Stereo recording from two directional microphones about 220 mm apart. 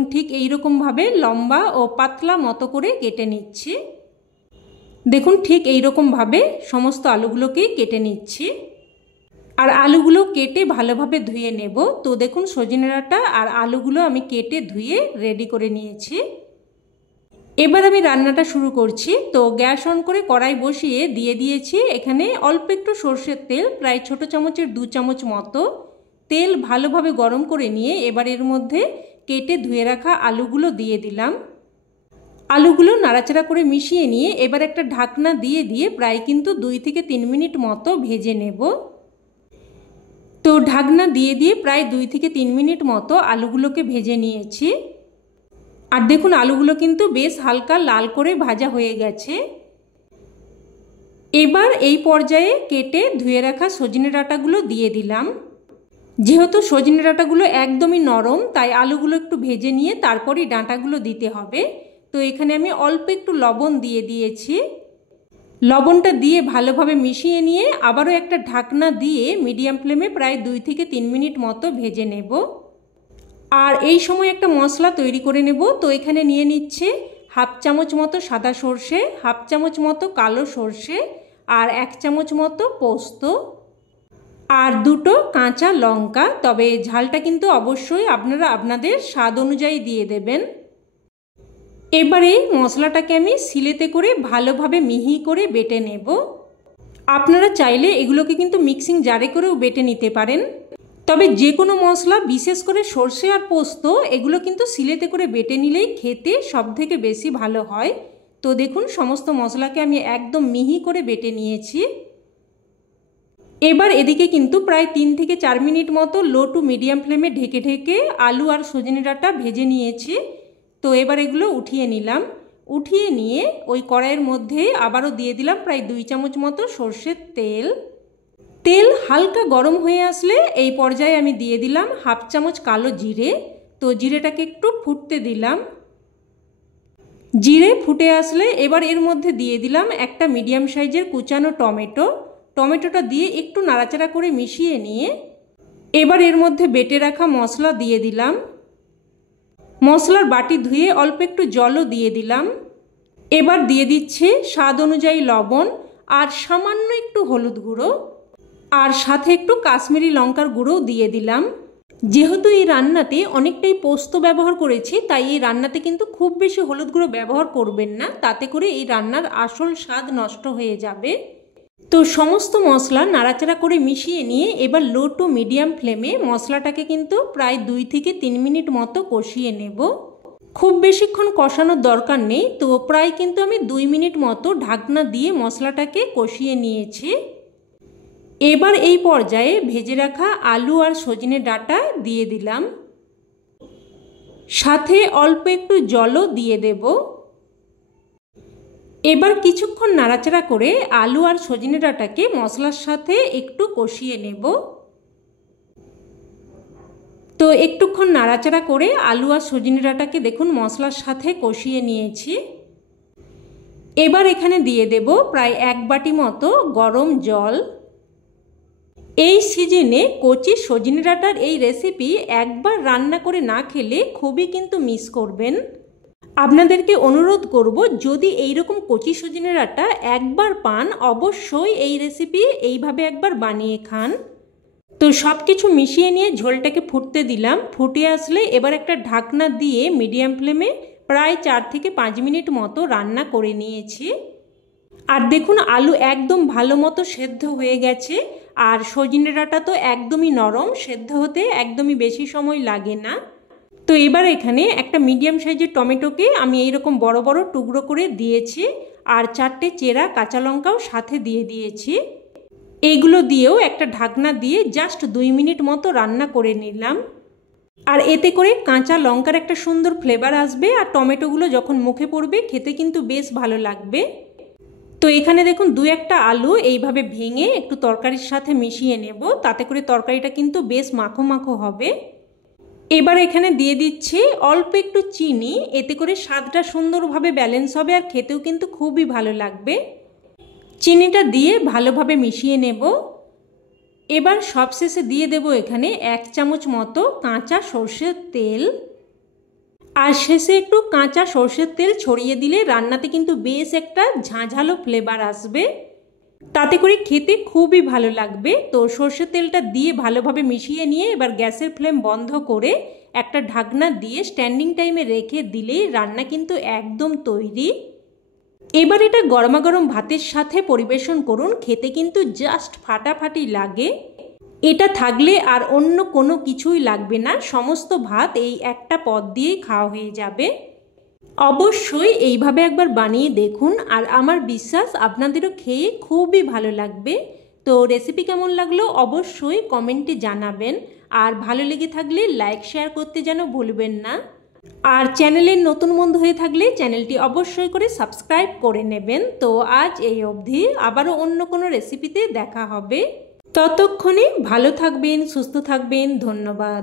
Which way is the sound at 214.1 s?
45° left (ahead or behind).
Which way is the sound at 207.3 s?
50° left (ahead or behind).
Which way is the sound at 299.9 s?
50° left (ahead or behind).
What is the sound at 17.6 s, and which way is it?
A woman's voice, 50° left (ahead or behind).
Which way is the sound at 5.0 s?
50° left (ahead or behind).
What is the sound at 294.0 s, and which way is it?
Speech, 50° left (ahead or behind).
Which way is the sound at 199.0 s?
50° left (ahead or behind).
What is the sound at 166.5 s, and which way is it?
A woman's voice, 50° left (ahead or behind).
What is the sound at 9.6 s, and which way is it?
A woman's voice, 50° left (ahead or behind).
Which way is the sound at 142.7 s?
45° left (ahead or behind).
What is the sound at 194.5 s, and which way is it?
A woman's voice, 50° left (ahead or behind).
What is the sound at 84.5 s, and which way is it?
A woman's voice, 50° left (ahead or behind).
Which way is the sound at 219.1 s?
50° left (ahead or behind).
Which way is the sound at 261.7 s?
50° left (ahead or behind).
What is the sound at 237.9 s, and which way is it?
A woman's voice, 50° left (ahead or behind).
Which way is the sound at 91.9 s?
50° left (ahead or behind).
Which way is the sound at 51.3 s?
50° left (ahead or behind).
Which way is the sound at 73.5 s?
50° left (ahead or behind).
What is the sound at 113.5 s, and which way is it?
A woman's voice, 50° left (ahead or behind).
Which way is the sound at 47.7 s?
50° left (ahead or behind).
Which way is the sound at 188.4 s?
50° left (ahead or behind).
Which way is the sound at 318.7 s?
50° left (ahead or behind).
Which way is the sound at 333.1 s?
50° left (ahead or behind).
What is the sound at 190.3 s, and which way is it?
A woman's voice, 50° left (ahead or behind).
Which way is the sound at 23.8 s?
50° left (ahead or behind).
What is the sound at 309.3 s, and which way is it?
A woman's voice, 50° left (ahead or behind).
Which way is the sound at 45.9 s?
50° left (ahead or behind).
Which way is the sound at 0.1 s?
50° left (ahead or behind).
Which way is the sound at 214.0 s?
45° left (ahead or behind).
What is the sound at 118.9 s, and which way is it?
Speech, 50° left (ahead or behind).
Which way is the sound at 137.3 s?
50° left (ahead or behind).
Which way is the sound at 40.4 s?
50° left (ahead or behind).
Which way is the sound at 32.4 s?
45° left (ahead or behind).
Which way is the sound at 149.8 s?
50° left (ahead or behind).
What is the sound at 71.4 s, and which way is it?
A woman's voice, 50° left (ahead or behind).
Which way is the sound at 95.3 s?
50° left (ahead or behind).